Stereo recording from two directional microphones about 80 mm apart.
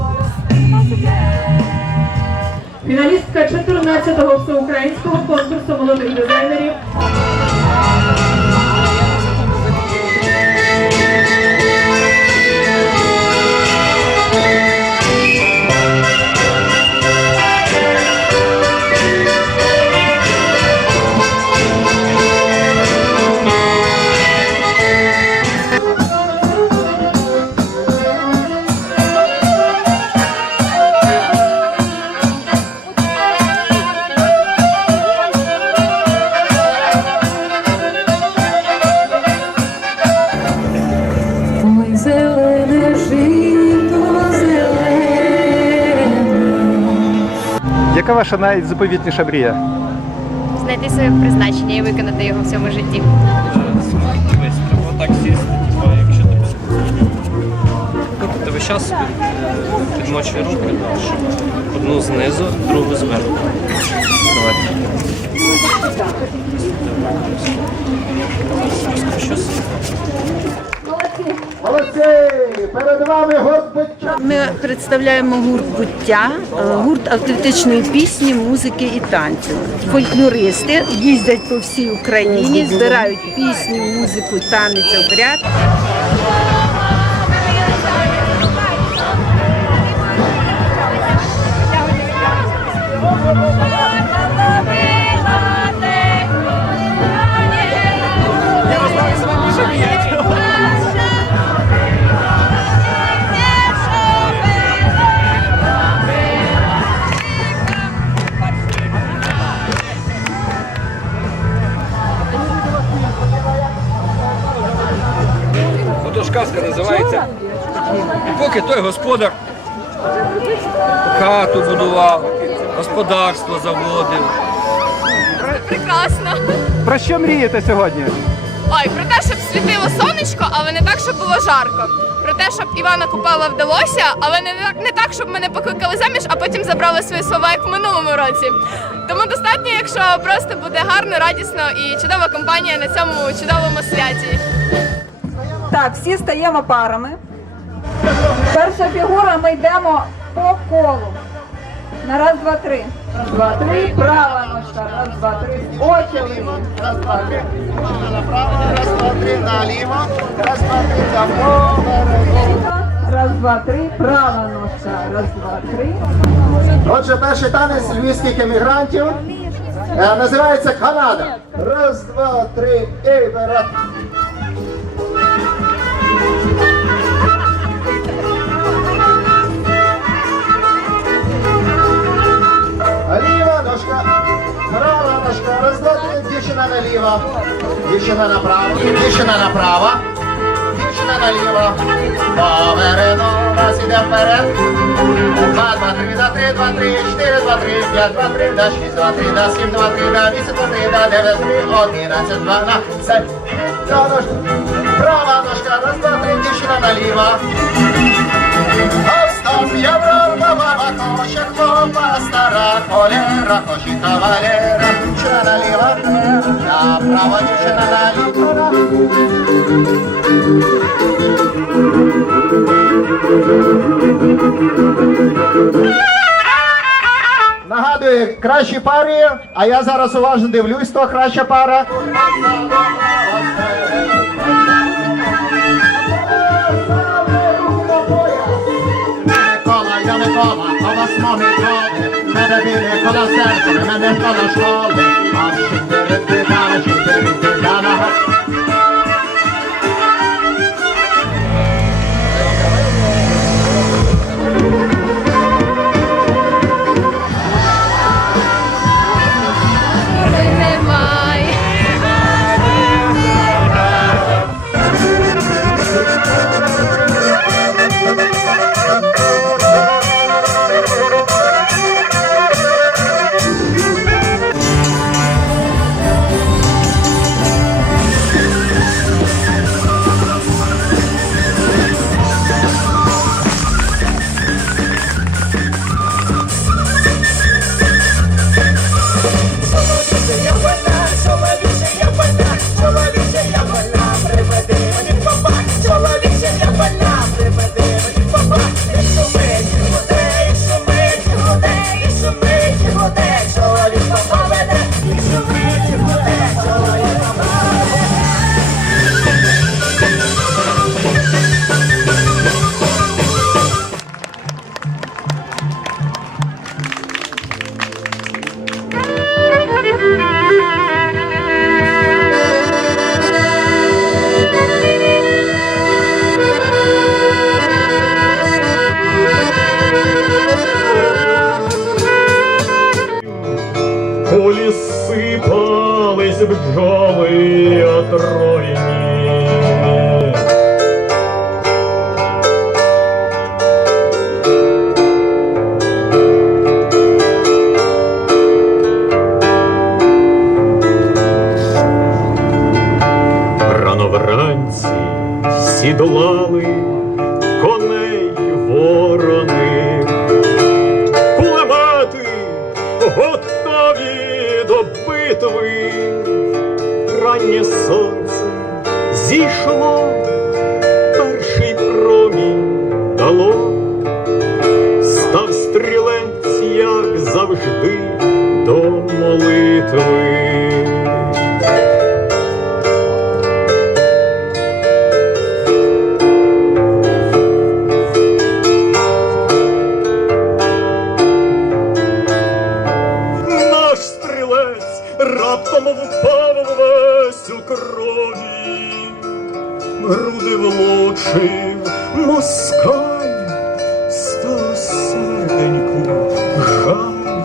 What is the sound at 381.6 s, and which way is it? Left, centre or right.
Harp, left.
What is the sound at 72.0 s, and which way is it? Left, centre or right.
Speech, centre.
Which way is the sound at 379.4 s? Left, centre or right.
Left.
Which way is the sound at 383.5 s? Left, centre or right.
Left.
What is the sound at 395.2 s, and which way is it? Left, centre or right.
Music, left.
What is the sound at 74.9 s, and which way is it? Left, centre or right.
A woman's voice, centre.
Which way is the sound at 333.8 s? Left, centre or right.
Centre.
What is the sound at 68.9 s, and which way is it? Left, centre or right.
Speech, centre.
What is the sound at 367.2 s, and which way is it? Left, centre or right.
Music, left.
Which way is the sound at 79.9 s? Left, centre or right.
Centre.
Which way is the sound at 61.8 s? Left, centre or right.
Centre.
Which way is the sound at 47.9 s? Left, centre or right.
Centre.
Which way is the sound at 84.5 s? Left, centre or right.
Centre.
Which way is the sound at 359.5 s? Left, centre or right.
Left.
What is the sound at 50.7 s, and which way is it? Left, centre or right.
Speech, centre.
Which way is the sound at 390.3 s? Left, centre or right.
Centre.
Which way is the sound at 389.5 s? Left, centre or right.
Left.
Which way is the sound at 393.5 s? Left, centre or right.
Left.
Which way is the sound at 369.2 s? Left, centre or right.
Left.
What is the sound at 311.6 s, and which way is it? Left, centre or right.
Music, centre.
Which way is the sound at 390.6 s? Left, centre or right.
Left.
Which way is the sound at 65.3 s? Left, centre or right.
Left.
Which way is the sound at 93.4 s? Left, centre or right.
Left.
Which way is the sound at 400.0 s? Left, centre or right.
Left.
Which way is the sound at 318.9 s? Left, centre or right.
Centre.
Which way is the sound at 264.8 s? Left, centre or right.
Right.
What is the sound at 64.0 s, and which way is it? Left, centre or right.
Squeak, left.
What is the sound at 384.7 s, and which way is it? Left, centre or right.
Music, left.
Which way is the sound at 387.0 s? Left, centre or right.
Left.